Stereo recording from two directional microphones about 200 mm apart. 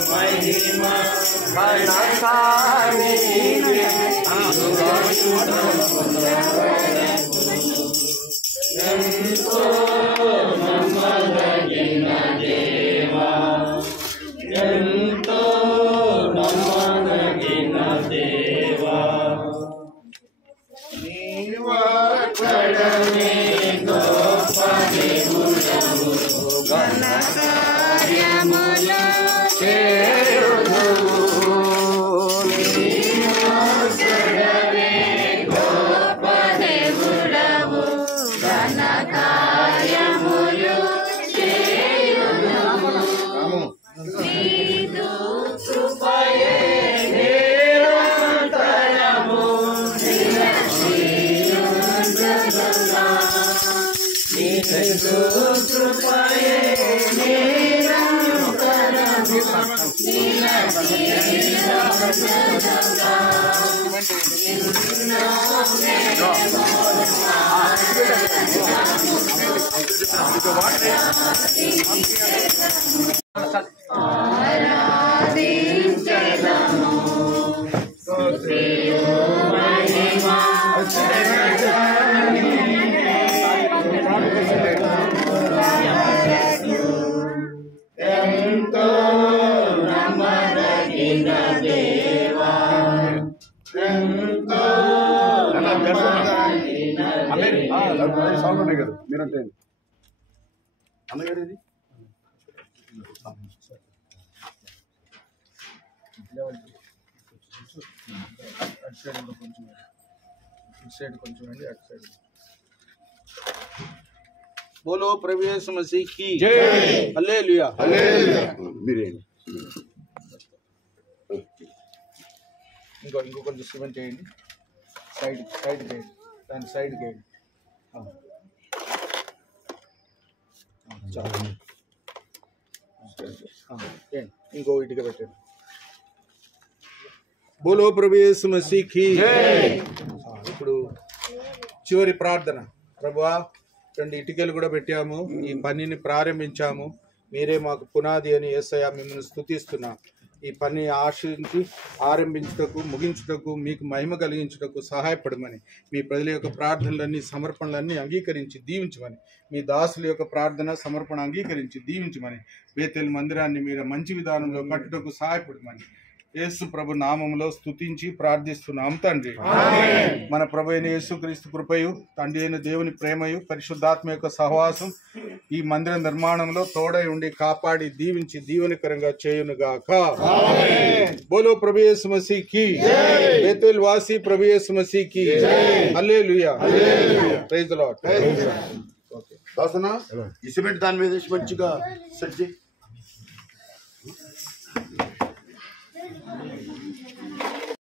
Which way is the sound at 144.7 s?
5° left (ahead or behind).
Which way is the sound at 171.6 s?
Centre (ahead or behind).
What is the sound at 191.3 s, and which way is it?
Speech, 5° right (ahead or behind).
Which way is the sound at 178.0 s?
15° left (ahead or behind).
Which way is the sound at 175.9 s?
Centre (ahead or behind).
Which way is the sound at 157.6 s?
15° right (ahead or behind).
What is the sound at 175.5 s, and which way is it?
Speech, centre (ahead or behind).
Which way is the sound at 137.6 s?
15° left (ahead or behind).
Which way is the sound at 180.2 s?
35° right (ahead or behind).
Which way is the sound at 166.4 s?
35° left (ahead or behind).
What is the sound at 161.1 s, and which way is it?
A man's voice, 30° left (ahead or behind).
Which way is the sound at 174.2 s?
30° left (ahead or behind).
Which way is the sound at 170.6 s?
25° left (ahead or behind).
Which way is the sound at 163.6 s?
25° left (ahead or behind).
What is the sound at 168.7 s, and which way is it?
Speech, 65° left (ahead or behind).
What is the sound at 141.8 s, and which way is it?
Speech, 10° left (ahead or behind).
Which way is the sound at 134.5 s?
5° left (ahead or behind).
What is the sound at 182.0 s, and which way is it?
Speech, 20° left (ahead or behind).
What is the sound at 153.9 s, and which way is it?
A man's voice, 10° left (ahead or behind).